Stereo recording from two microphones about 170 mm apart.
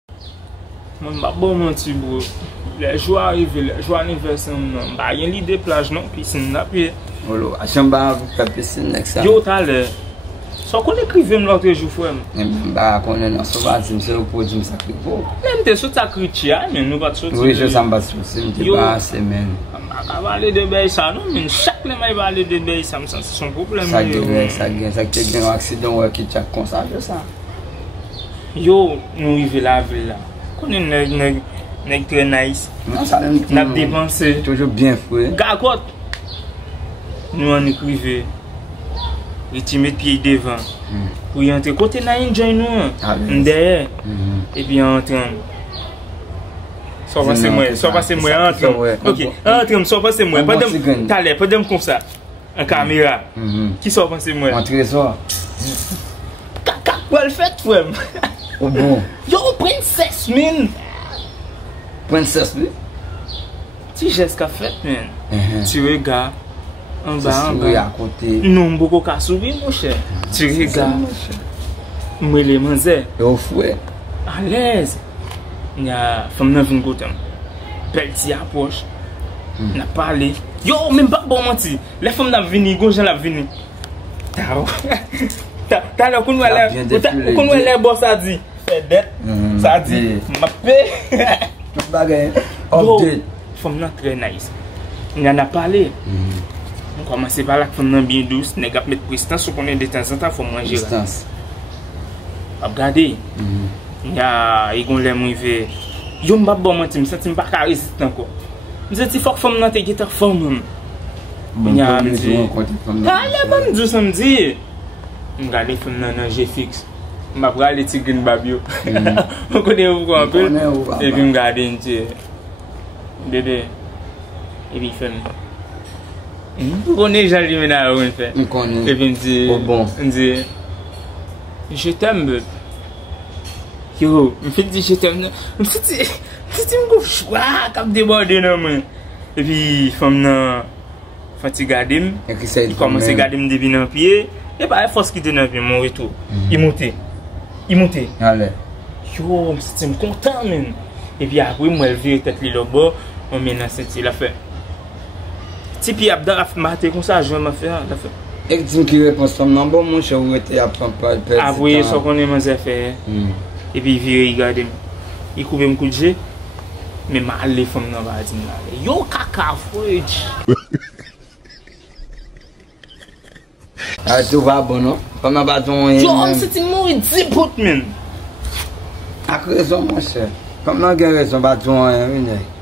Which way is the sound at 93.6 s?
5° left (ahead or behind).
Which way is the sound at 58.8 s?
15° left (ahead or behind).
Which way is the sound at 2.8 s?
5° left (ahead or behind).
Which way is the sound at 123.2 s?
10° left (ahead or behind).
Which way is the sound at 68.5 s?
Centre (ahead or behind).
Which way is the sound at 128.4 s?
30° right (ahead or behind).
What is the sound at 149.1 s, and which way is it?
Speech, 10° left (ahead or behind).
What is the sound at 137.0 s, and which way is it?
Speech, 20° left (ahead or behind).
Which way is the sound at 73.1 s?
20° right (ahead or behind).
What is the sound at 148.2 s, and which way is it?
Speech, 15° right (ahead or behind).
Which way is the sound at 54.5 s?
15° right (ahead or behind).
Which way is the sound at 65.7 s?
15° left (ahead or behind).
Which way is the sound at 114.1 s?
10° left (ahead or behind).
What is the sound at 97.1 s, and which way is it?
Speech, 5° left (ahead or behind).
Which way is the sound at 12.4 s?
20° right (ahead or behind).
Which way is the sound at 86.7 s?
15° right (ahead or behind).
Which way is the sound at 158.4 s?
30° right (ahead or behind).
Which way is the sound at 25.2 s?
10° right (ahead or behind).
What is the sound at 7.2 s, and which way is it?
Speech, 10° right (ahead or behind).